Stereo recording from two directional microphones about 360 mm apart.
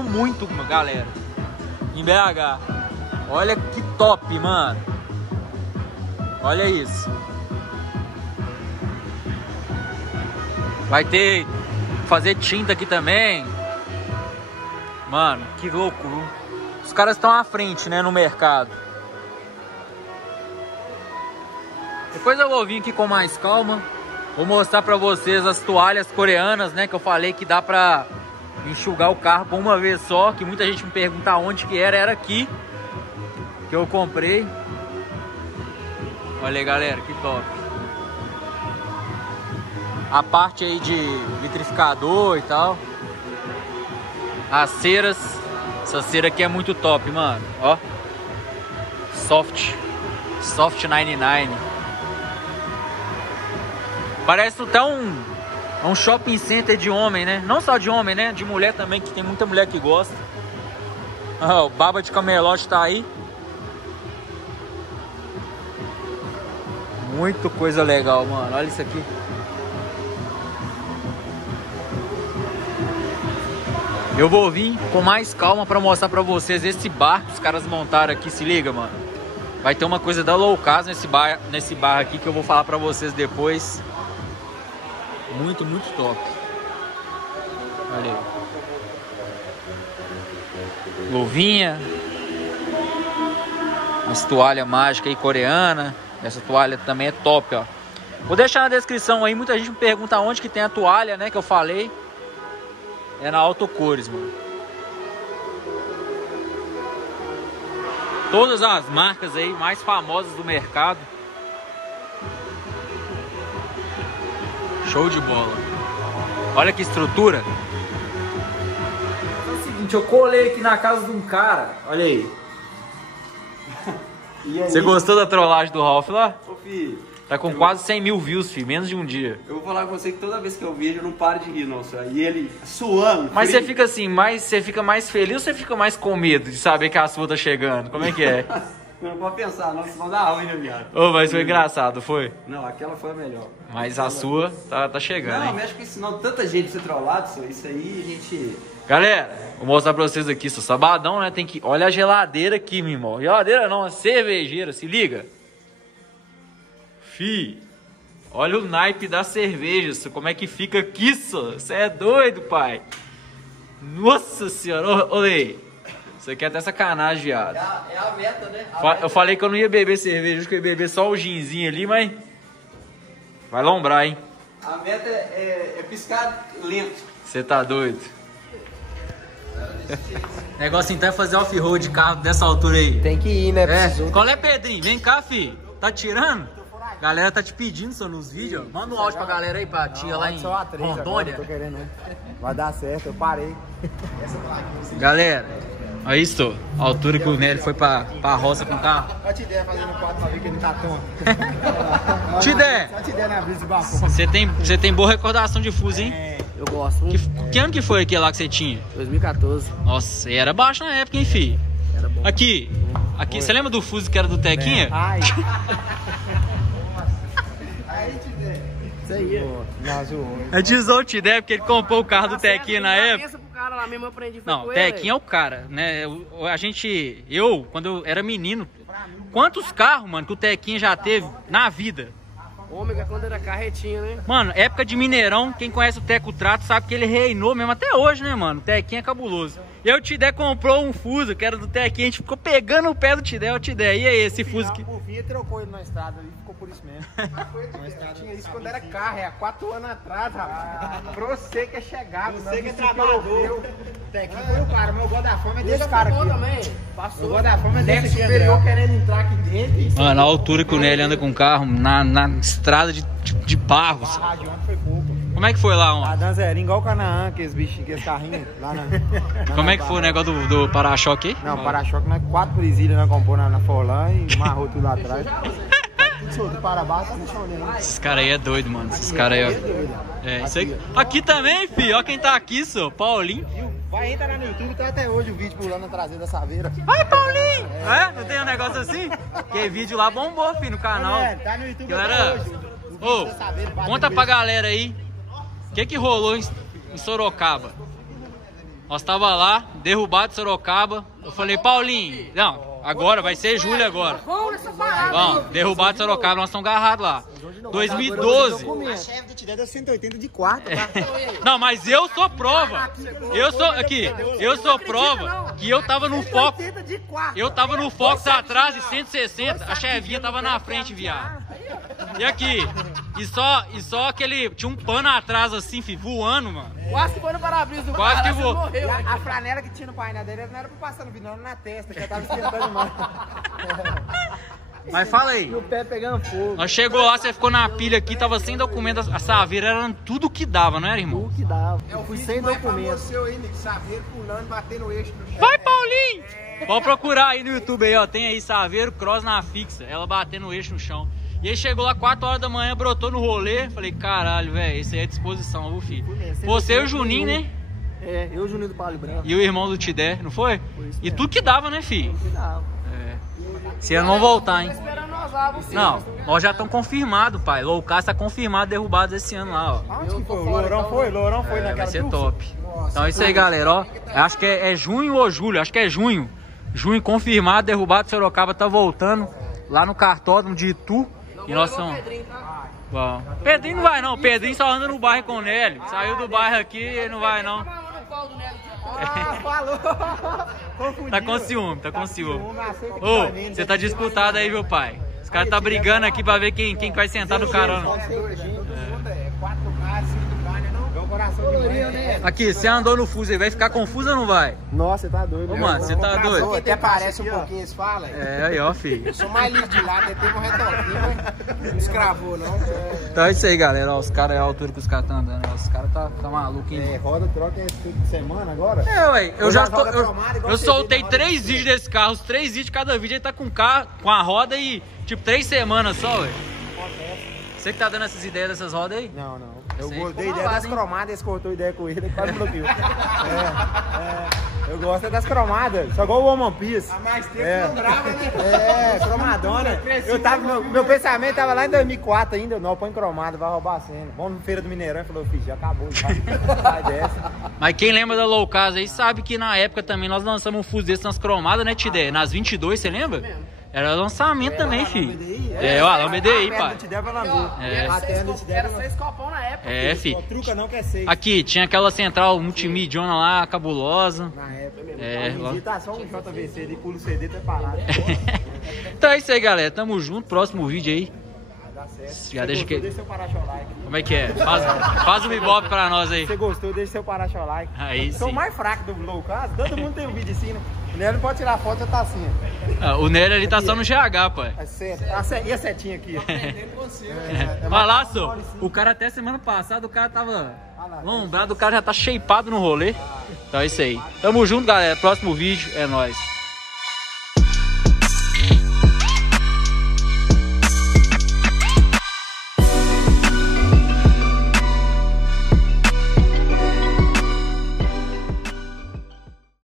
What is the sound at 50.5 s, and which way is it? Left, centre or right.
A man's voice, centre.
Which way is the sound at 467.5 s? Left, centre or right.
Centre.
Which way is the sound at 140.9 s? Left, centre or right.
Centre.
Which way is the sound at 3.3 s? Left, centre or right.
Centre.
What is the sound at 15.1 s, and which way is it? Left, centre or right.
Speech, centre.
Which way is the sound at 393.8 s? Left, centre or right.
Centre.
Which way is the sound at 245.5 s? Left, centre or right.
Centre.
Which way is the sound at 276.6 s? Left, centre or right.
Centre.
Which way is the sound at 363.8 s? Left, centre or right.
Centre.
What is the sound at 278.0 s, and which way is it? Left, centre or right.
Speech, centre.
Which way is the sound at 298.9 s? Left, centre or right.
Centre.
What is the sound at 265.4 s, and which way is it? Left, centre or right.
Speech, centre.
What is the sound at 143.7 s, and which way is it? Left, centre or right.
A man's voice, centre.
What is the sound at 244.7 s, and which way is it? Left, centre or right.
Speech, centre.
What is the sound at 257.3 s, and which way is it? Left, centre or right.
Speech, right.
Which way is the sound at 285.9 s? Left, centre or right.
Centre.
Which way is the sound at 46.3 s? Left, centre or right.
Centre.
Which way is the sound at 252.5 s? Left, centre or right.
Centre.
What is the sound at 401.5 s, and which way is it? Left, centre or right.
Speech, right.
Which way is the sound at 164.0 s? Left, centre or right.
Centre.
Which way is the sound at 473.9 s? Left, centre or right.
Centre.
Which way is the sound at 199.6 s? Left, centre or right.
Right.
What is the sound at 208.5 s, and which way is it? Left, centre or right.
A man's voice, centre.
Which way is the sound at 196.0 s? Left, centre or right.
Centre.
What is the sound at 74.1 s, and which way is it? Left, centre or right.
A man's voice, centre.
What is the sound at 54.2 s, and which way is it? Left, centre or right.
A man's voice, centre.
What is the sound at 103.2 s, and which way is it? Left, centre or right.
A man's voice, centre.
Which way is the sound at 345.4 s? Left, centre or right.
Centre.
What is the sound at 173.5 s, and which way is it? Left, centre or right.
A man's voice, centre.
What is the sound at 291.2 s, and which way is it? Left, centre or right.
A man's voice, right.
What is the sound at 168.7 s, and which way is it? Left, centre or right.
A man's voice, centre.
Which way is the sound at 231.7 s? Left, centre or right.
Centre.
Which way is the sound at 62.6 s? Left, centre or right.
Right.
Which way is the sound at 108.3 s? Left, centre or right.
Centre.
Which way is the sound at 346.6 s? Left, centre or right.
Centre.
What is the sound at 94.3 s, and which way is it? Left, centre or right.
A man's voice, centre.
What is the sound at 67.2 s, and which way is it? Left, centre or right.
Speech, centre.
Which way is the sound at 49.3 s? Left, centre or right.
Centre.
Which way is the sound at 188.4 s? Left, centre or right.
Centre.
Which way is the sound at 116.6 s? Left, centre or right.
Centre.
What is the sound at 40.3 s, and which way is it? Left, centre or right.
Speech, centre.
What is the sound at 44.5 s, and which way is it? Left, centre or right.
Speech, centre.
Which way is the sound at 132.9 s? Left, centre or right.
Centre.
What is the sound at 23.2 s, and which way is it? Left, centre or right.
Speech, centre.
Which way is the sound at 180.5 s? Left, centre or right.
Centre.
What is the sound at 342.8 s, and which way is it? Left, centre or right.
Speech, centre.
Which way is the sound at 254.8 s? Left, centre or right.
Right.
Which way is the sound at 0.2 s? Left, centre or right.
Centre.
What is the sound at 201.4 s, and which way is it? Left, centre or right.
Speech, centre.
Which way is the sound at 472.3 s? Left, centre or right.
Centre.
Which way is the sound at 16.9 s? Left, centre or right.
Centre.